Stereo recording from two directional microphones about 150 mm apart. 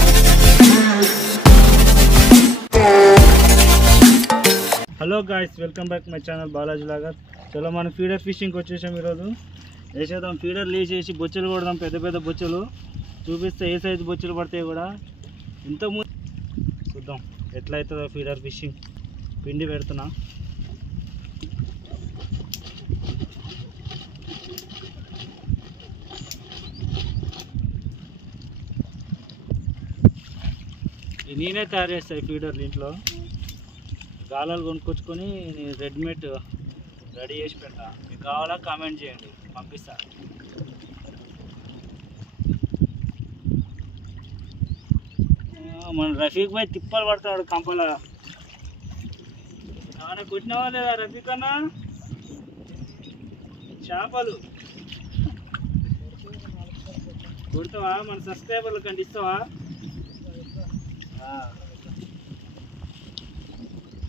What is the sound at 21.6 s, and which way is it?
Boat, 65° right (ahead or behind).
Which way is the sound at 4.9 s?
5° right (ahead or behind).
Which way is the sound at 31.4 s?
5° right (ahead or behind).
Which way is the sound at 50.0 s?
30° left (ahead or behind).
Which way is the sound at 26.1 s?
30° right (ahead or behind).